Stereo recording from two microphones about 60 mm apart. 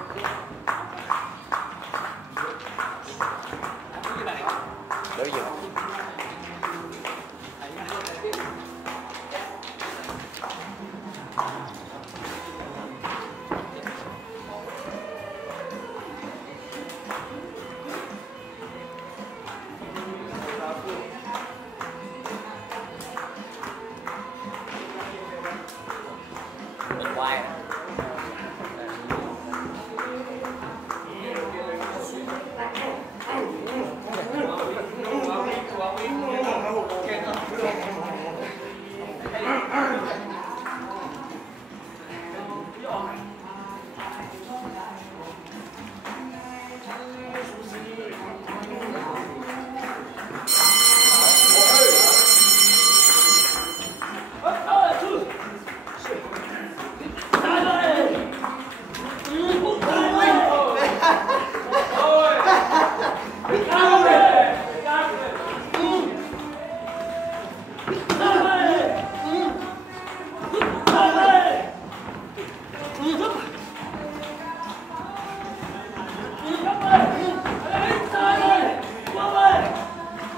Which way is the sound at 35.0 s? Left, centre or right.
Centre.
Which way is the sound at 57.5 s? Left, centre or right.
Centre.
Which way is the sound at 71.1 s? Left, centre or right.
Centre.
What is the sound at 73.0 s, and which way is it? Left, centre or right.
Music, centre.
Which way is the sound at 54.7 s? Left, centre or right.
Centre.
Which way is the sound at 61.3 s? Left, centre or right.
Centre.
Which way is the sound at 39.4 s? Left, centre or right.
Centre.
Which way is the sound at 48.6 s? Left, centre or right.
Centre.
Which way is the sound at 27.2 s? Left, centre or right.
Right.